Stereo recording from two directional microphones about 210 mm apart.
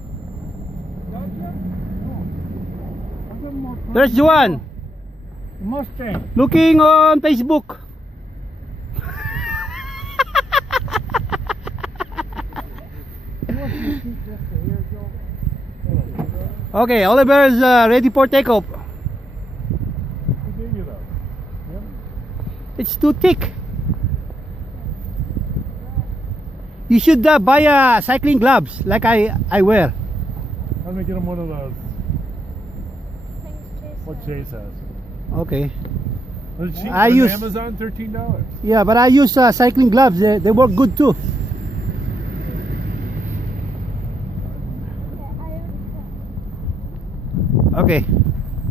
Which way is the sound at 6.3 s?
Centre (ahead or behind).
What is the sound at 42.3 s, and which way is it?
Vehicle, 45° right (ahead or behind).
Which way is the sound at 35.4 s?
5° right (ahead or behind).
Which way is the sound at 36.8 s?
10° right (ahead or behind).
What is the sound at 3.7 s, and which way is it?
A man's voice, centre (ahead or behind).